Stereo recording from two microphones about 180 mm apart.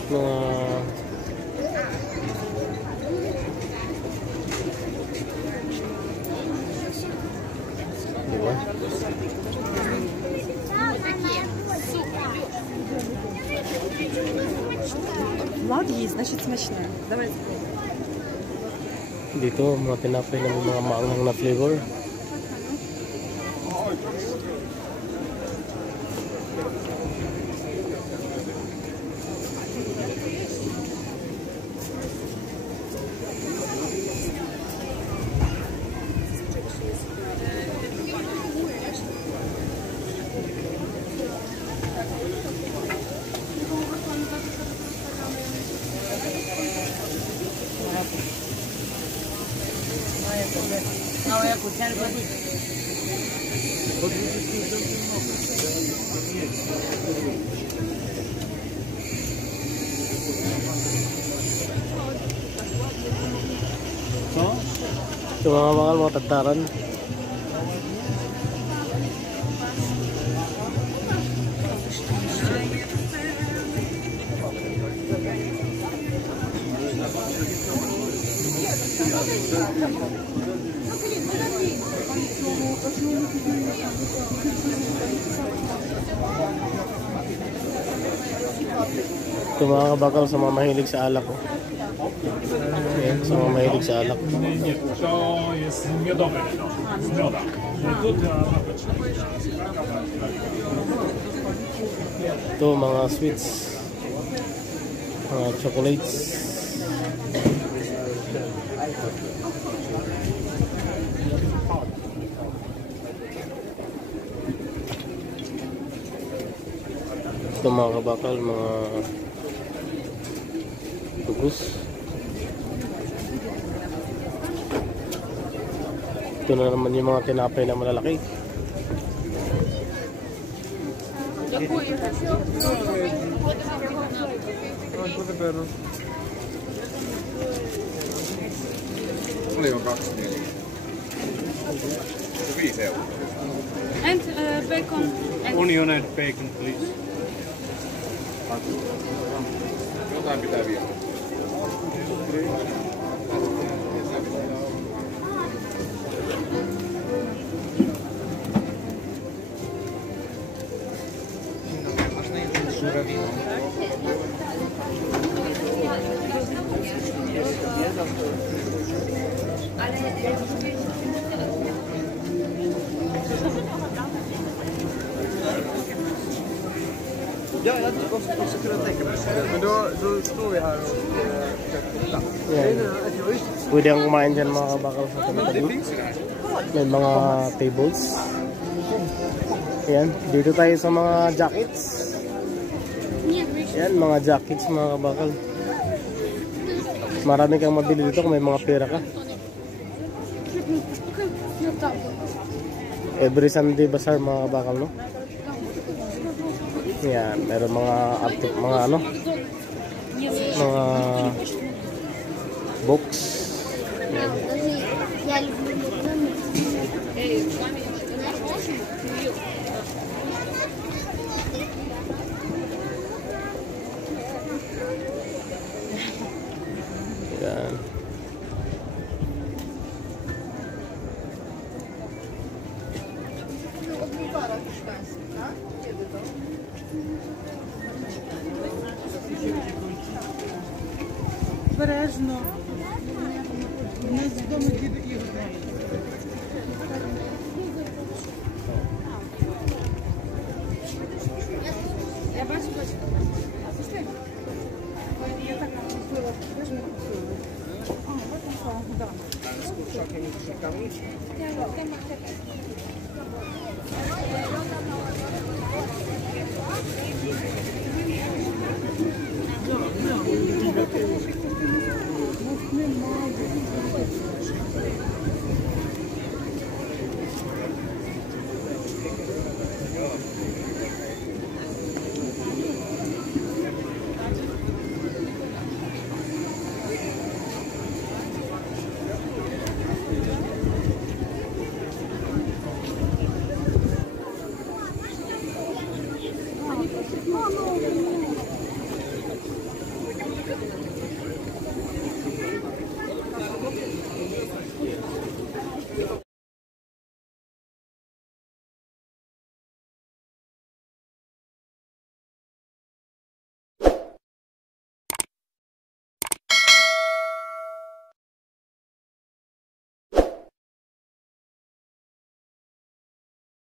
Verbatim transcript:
mga diba? Влад їсть, значить смачне. Давай. Dito mga tinapay ng mga maanghang na flavor. Ito mga mga mga tataran. Ito mga kabakal sa mga mahilig sa alak ko. Okay, sa mga mahilig sa alak. Ito mga sweets, mga chocolates. Ito mga kabakal, mga tubos. Ito na naman yung mga tinapay na malalaki. And uh, bacon. And onion and bacon, please. Jotain pitää vielä. Ja, jag också kunna tänka mig det. Men då, då står vi här och försöker titta. Pwede ang kumain dyan mga kabakal sa tabi. May mga tables. Ayan, dito tayo sa mga jackets. Ayan, mga jackets mga kabakal. Marami kang mabili dito kung may mga pera ka. Every Sunday bazaar mga kabakal, no? Yan, meron mga artik, mga ano, mga books. Yan. Yan. Бережно. У нас вдома діду Ігор. Я бачу, бачу. Пішли. Я так купила. Я ж не купила. А, вот так, да. З курчаками шукали.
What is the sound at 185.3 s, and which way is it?
Speech, 65° left (ahead or behind).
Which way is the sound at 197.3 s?
10° left (ahead or behind).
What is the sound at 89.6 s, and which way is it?
A man's voice, 5° left (ahead or behind).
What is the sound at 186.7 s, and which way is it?
Speech, 10° left (ahead or behind).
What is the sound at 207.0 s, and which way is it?
Speech, 15° left (ahead or behind).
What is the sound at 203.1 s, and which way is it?
Speech, 15° left (ahead or behind).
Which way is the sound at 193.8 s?
10° left (ahead or behind).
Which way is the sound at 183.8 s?
Centre (ahead or behind).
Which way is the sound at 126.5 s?
5° left (ahead or behind).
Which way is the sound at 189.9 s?
20° left (ahead or behind).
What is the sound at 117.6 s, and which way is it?
Speech, centre (ahead or behind).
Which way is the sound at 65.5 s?
5° right (ahead or behind).